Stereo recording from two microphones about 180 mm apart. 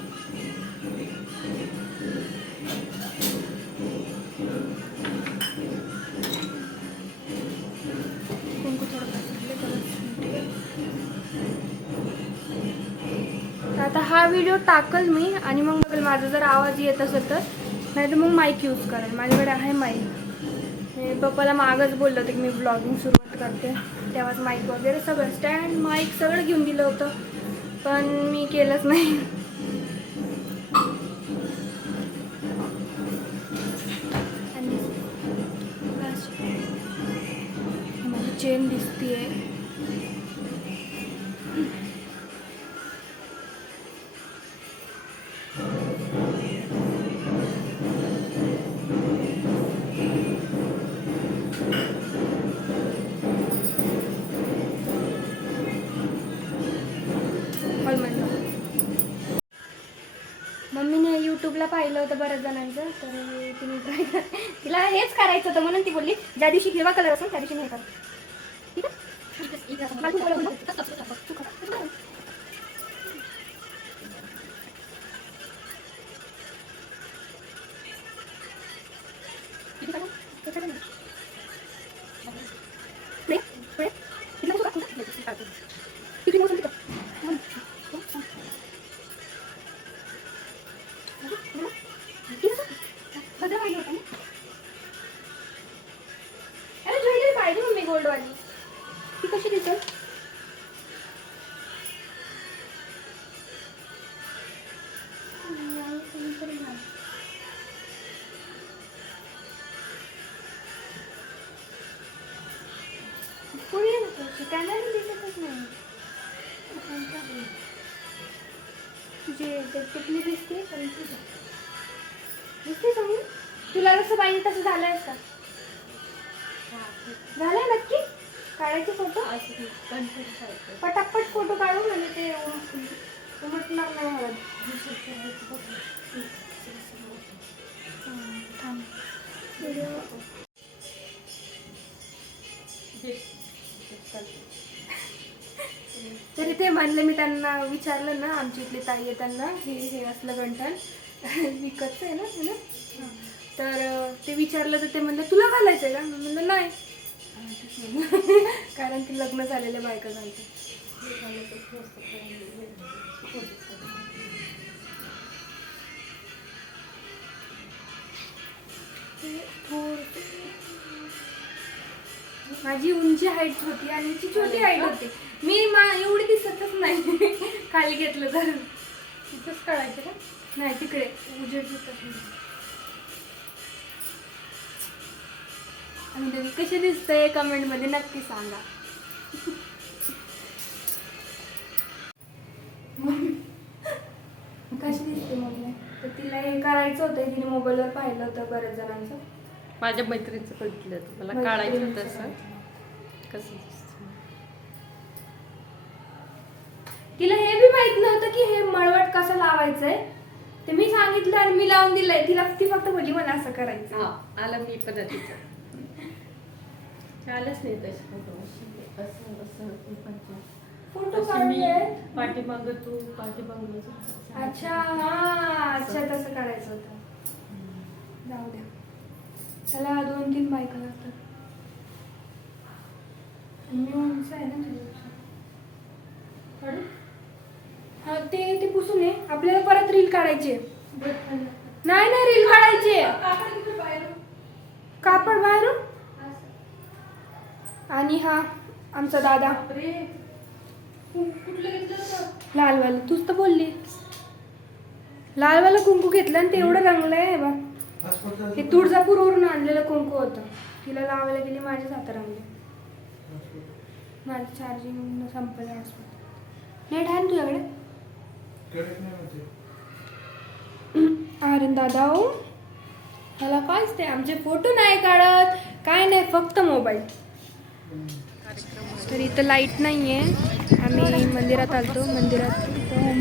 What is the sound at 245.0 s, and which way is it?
Speech, 10° left (ahead or behind).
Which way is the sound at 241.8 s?
10° right (ahead or behind).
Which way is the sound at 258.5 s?
Centre (ahead or behind).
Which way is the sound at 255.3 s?
Centre (ahead or behind).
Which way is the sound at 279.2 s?
Centre (ahead or behind).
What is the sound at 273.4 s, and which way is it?
A woman's voice, 35° right (ahead or behind).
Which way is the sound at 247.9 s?
25° right (ahead or behind).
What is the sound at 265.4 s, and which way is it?
A woman's voice, centre (ahead or behind).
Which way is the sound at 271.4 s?
30° right (ahead or behind).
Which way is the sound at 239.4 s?
5° left (ahead or behind).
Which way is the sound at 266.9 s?
Centre (ahead or behind).